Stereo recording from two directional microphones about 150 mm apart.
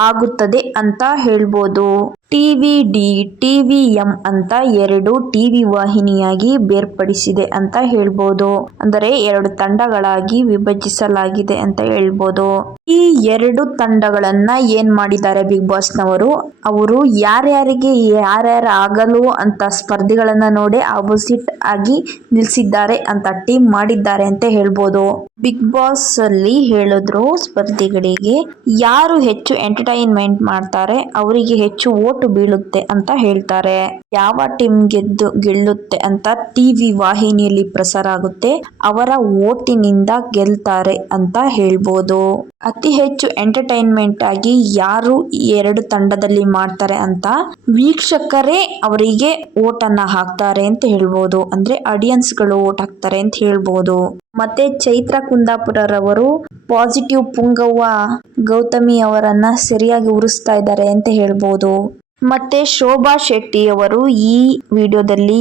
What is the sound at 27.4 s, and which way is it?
A woman's voice, 30° right (ahead or behind).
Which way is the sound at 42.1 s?
35° right (ahead or behind).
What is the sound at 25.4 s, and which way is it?
A woman's voice, 50° right (ahead or behind).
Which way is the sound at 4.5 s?
35° right (ahead or behind).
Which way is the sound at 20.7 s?
20° right (ahead or behind).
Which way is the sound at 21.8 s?
20° right (ahead or behind).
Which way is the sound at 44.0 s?
30° right (ahead or behind).